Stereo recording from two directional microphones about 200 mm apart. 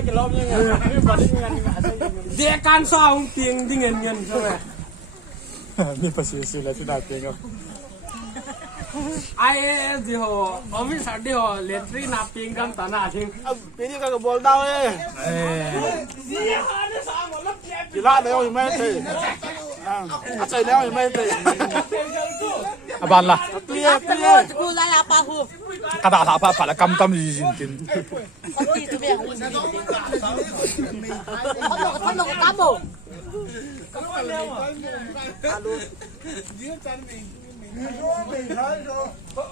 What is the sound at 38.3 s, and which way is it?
A man's voice, 55° left (ahead or behind).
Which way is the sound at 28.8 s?
45° left (ahead or behind).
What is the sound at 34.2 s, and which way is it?
A man's voice, 55° left (ahead or behind).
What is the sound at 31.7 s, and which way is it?
Speech, 15° left (ahead or behind).